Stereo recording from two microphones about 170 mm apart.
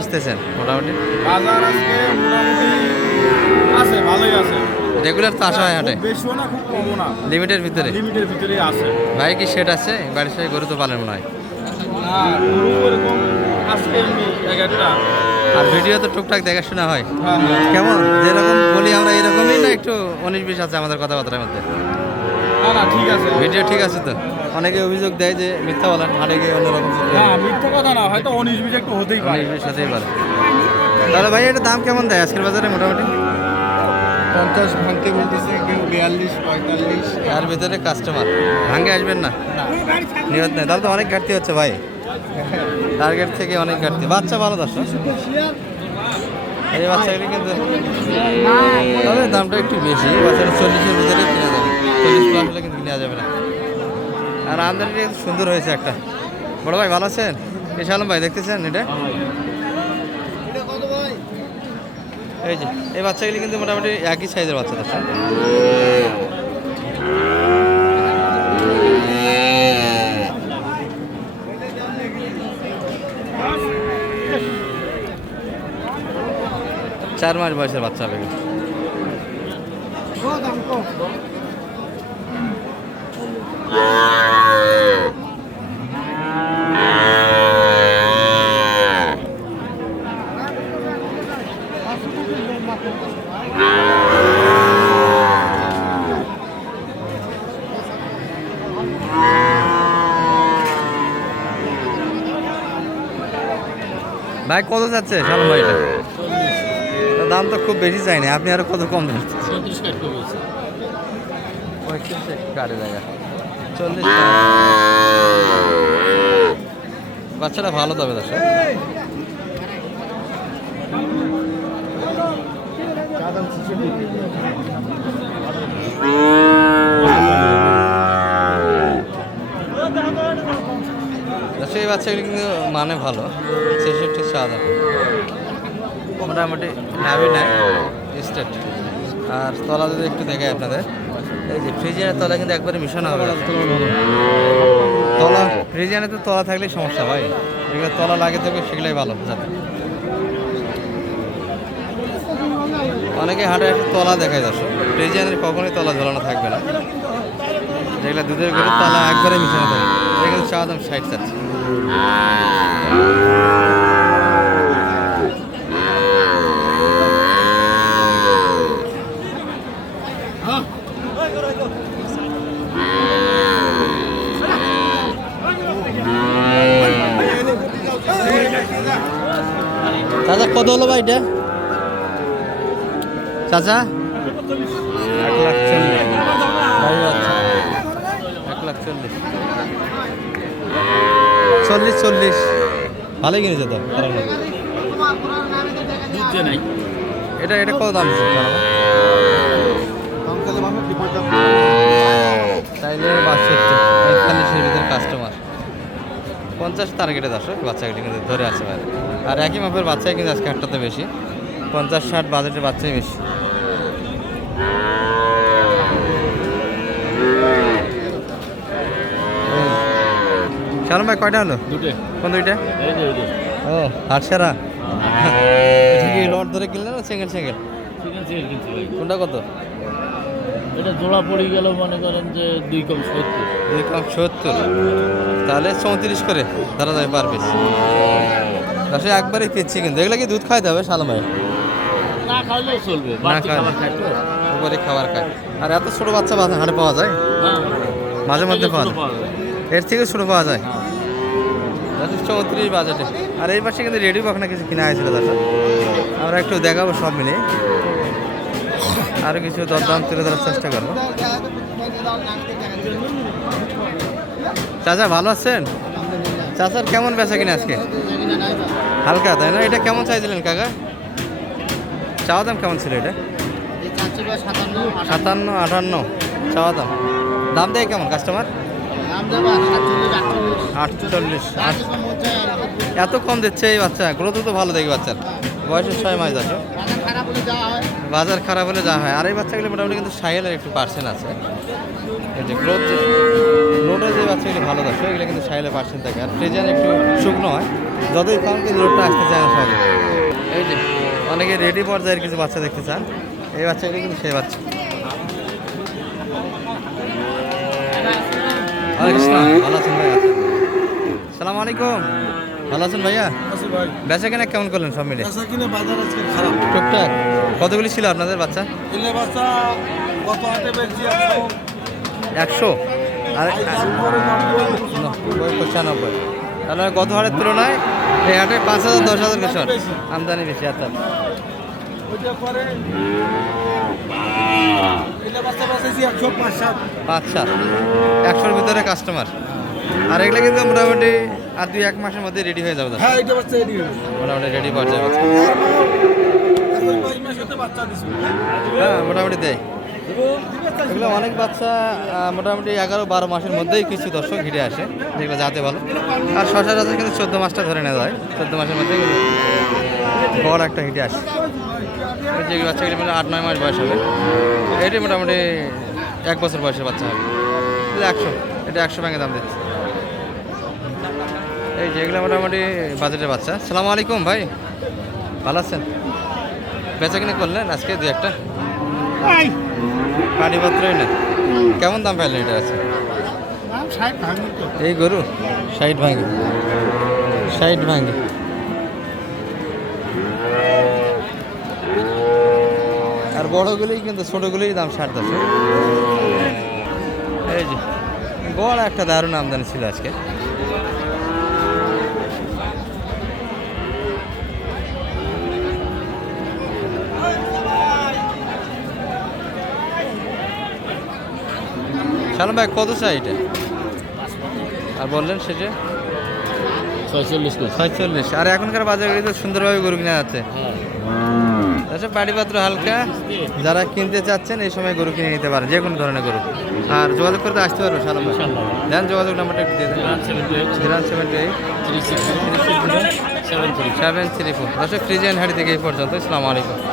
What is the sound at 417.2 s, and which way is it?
Speech, 40° right (ahead or behind).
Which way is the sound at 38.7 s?
10° right (ahead or behind).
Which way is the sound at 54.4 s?
10° right (ahead or behind).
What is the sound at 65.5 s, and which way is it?
Livestock, 20° right (ahead or behind).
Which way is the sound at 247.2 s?
35° right (ahead or behind).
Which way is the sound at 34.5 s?
60° right (ahead or behind).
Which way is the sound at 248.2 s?
15° right (ahead or behind).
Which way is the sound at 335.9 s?
40° right (ahead or behind).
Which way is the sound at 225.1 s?
40° left (ahead or behind).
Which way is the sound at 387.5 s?
40° right (ahead or behind).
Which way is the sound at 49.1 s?
10° right (ahead or behind).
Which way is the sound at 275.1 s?
10° right (ahead or behind).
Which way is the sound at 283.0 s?
10° right (ahead or behind).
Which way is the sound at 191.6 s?
20° right (ahead or behind).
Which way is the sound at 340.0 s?
5° right (ahead or behind).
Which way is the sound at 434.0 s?
5° right (ahead or behind).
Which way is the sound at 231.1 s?
50° left (ahead or behind).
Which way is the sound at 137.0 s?
5° right (ahead or behind).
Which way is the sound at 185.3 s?
15° right (ahead or behind).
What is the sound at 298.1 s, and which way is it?
Speech, 15° right (ahead or behind).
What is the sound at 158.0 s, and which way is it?
A man's voice, 5° right (ahead or behind).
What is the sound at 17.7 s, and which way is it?
Moo, 15° right (ahead or behind).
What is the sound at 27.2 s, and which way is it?
Speech, 50° left (ahead or behind).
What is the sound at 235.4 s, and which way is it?
A man's voice, 5° right (ahead or behind).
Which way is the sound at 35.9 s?
50° right (ahead or behind).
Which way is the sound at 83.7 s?
20° left (ahead or behind).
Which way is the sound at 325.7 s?
15° right (ahead or behind).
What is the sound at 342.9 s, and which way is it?
A man's voice, 50° right (ahead or behind).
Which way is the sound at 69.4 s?
35° right (ahead or behind).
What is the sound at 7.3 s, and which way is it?
Moo, 10° right (ahead or behind).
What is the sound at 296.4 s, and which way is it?
Speech, centre (ahead or behind).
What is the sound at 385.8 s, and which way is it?
Speech, 45° right (ahead or behind).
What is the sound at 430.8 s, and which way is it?
Speech, 20° right (ahead or behind).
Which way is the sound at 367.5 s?
25° right (ahead or behind).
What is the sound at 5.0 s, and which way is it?
Speech, 5° right (ahead or behind).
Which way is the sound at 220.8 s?
10° right (ahead or behind).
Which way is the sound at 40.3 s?
15° right (ahead or behind).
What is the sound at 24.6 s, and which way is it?
Speech, 15° right (ahead or behind).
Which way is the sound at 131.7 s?
Centre (ahead or behind).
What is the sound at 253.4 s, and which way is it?
Speech, 15° right (ahead or behind).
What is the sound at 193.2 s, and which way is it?
A man's voice, 35° right (ahead or behind).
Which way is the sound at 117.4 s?
5° right (ahead or behind).